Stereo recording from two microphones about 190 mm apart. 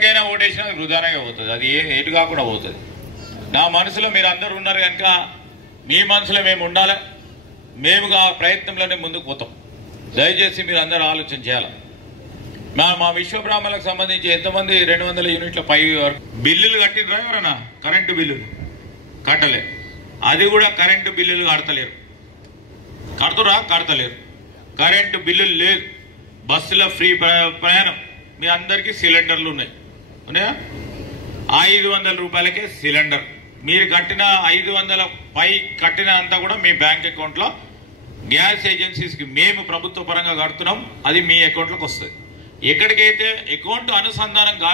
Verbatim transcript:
అయినా ఓటేసినా వృధానే పోతుంది, అది ఎటు కాకుండా పోతుంది. నా మనసులో మీరు అందరూ ఉన్నారు కనుక మీ మనసులో మేము ఉండాలి, మేముగా ప్రయత్నంలోనే ముందుకు పోతాం. దయచేసి మీరు అందరూ ఆలోచన చేయాలి. మా మా విశ్వబ్రాహ్మణులకు సంబంధించి ఎంతమంది రెండు వందల యూనిట్ల పై బిల్లులు కట్టినరా ఎవరన్నా? కరెంటు బిల్లులు కట్టలే, అది కూడా కరెంటు బిల్లులు కడతలేరు. కడుతురా? కడతలేరు. కరెంటు బిల్లులు లేదు. బస్సులో ఫ్రీ ప్రయాణం. మీ అందరికీ సిలిండర్లు ఉన్నాయి, ఉన్నాయా? ఐదు వందల రూపాయలకే సిలిండర్. మీరు కట్టిన ఐదు వందల పై కట్టిన అంతా కూడా మీ బ్యాంక్ అకౌంట్లో గ్యాస్ ఏజెన్సీస్కి మేము ప్రభుత్వ పరంగా కడుతున్నాం, అది మీ అకౌంట్లోకి వస్తుంది. ఎక్కడికైతే అకౌంట్ అనుసంధానం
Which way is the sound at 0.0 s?
40° right (ahead or behind).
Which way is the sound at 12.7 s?
40° right (ahead or behind).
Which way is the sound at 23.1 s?
40° right (ahead or behind).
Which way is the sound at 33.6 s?
40° right (ahead or behind).